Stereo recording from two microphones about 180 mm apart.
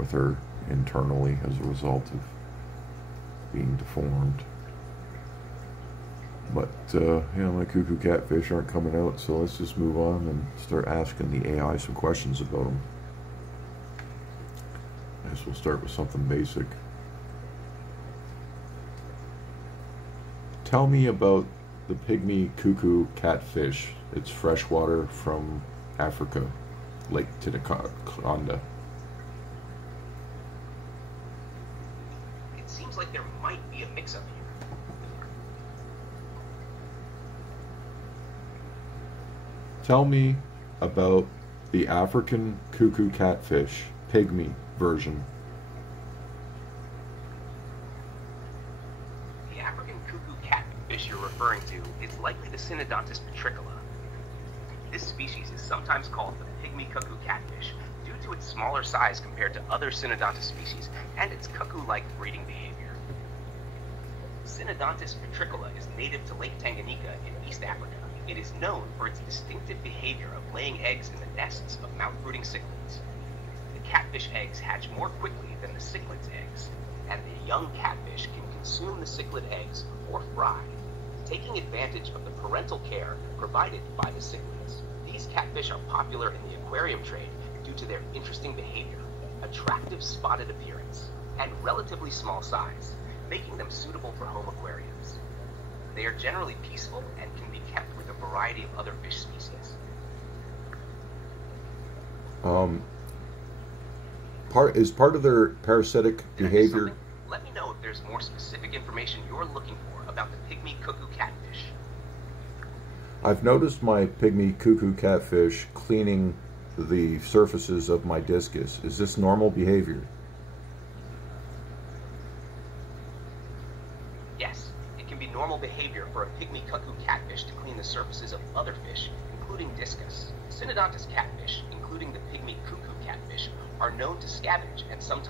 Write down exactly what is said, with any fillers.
with her internally as a result of being deformed. But, uh, yeah, my cuckoo catfish aren't coming out, so let's just move on and start asking the A I some questions about them. I guess we'll start with something basic. Tell me about the pygmy cuckoo catfish. It's freshwater from Africa, Lake Titicaca. It seems like there might be a mix-up here. Tell me about the African cuckoo catfish, pygmy version. The African cuckoo catfish you're referring to is likely the Synodontis petricola. This species is sometimes called the pygmy cuckoo catfish due to its smaller size compared to other Synodontis species and its cuckoo-like breeding behavior. Synodontis petricola is native to Lake Tanganyika in East Africa. It is known for its distinctive behavior of laying eggs in the nests of mouth-brooding cichlids. The catfish eggs hatch more quickly than the cichlid's eggs, and the young catfish can consume the cichlid eggs or fry, taking advantage of the parental care provided by the cichlids. These catfish are popular in the aquarium trade due to their interesting behavior, attractive spotted appearance, and relatively small size, making them suitable for home aquariums. They are generally peaceful and can be kept with a variety of other fish species. Um, part is part of their parasitic Did behavior. Let me know if there's more specific information you're looking for about the pygmy cuckoo catfish. I've noticed my pygmy cuckoo catfish cleaning the surfaces of my discus. Is this normal behavior? Normal behavior for a pygmy cuckoo catfish to clean the surfaces of other fish, including discus. Synodontis catfish, including the pygmy cuckoo catfish, are known to scavenge and sometimes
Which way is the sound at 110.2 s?
Centre (ahead or behind).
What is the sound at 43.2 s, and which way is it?
Speech, 25° left (ahead or behind).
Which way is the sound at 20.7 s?
25° left (ahead or behind).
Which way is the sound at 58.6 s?
5° left (ahead or behind).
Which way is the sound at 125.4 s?
20° right (ahead or behind).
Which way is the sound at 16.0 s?
25° left (ahead or behind).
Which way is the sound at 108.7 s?
Centre (ahead or behind).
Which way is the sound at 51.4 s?
10° left (ahead or behind).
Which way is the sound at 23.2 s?
30° left (ahead or behind).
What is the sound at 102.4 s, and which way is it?
Speech, 20° right (ahead or behind).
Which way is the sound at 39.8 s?
35° left (ahead or behind).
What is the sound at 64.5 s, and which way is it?
Speech, 15° right (ahead or behind).